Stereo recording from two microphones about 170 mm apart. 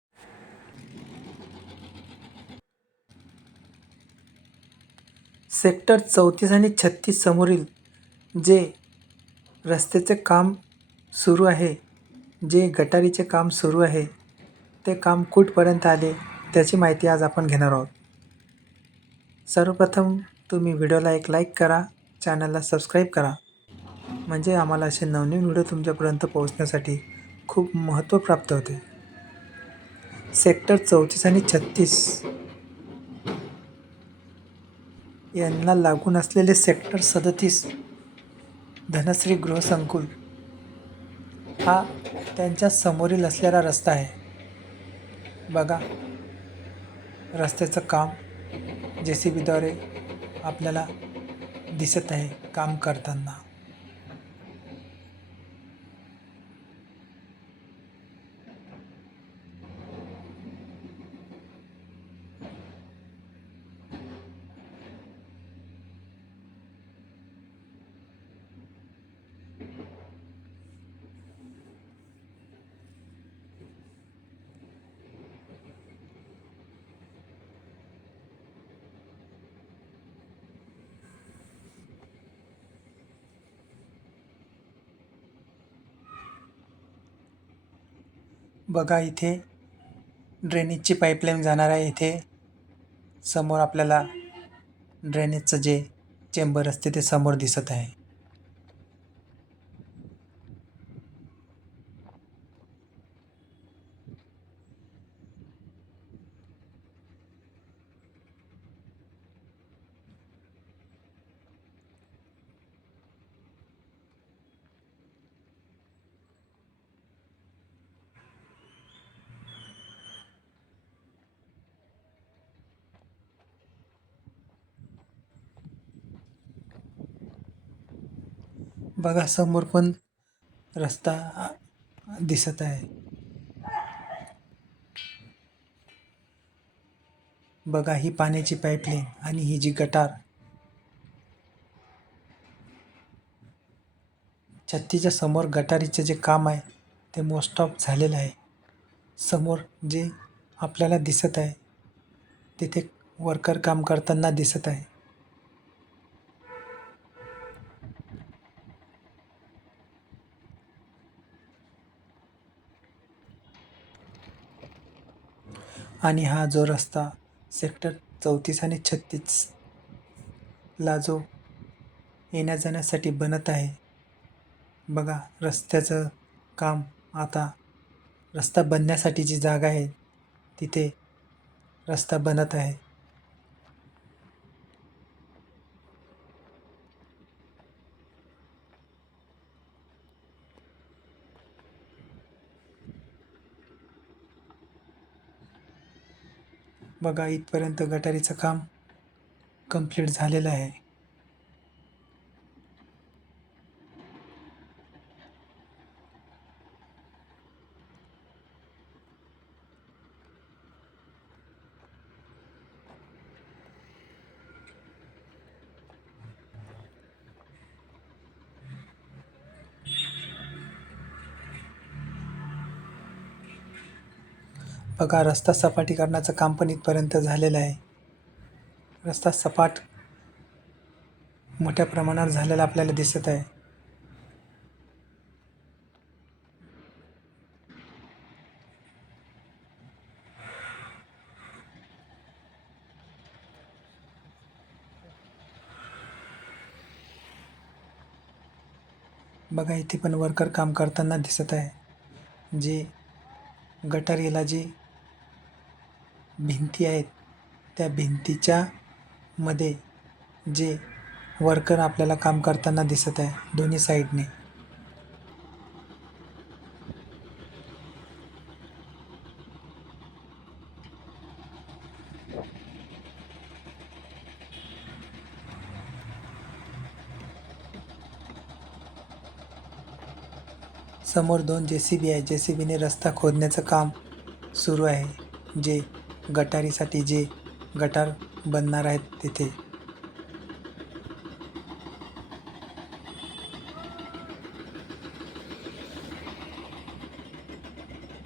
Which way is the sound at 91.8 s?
5° right (ahead or behind).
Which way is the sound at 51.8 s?
10° right (ahead or behind).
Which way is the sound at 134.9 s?
55° right (ahead or behind).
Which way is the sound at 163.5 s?
70° right (ahead or behind).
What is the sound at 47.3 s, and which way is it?
Speech, 10° right (ahead or behind).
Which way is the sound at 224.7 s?
5° right (ahead or behind).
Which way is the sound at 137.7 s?
10° right (ahead or behind).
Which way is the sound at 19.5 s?
15° right (ahead or behind).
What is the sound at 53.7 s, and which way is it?
Train, 75° right (ahead or behind).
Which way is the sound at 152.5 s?
5° right (ahead or behind).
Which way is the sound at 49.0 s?
10° right (ahead or behind).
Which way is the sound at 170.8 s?
10° right (ahead or behind).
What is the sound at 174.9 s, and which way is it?
A woman's voice, 10° right (ahead or behind).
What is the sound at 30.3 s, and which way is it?
Speech, 15° right (ahead or behind).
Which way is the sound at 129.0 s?
5° right (ahead or behind).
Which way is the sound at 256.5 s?
10° right (ahead or behind).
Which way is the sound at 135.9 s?
45° right (ahead or behind).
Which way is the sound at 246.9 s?
70° right (ahead or behind).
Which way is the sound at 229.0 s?
10° right (ahead or behind).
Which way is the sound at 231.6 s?
10° right (ahead or behind).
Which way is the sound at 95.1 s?
5° right (ahead or behind).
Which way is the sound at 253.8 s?
10° right (ahead or behind).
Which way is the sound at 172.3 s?
10° right (ahead or behind).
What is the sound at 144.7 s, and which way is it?
A woman's voice, 5° right (ahead or behind).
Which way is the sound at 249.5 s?
5° right (ahead or behind).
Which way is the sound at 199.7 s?
10° right (ahead or behind).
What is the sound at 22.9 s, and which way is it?
Speech, 15° right (ahead or behind).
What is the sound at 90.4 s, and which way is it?
Speech, 5° right (ahead or behind).